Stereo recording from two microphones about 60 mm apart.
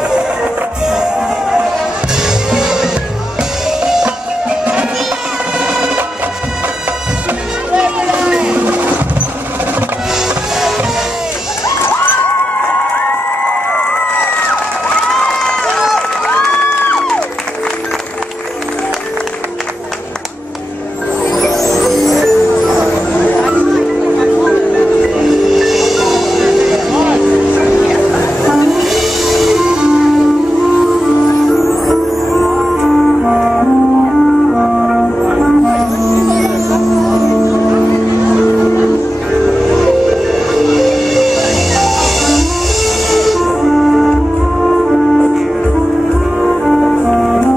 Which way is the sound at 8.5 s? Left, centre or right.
Right.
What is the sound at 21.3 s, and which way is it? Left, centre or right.
Music, centre.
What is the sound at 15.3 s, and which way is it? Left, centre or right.
Run, centre.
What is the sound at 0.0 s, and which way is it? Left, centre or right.
Music, centre.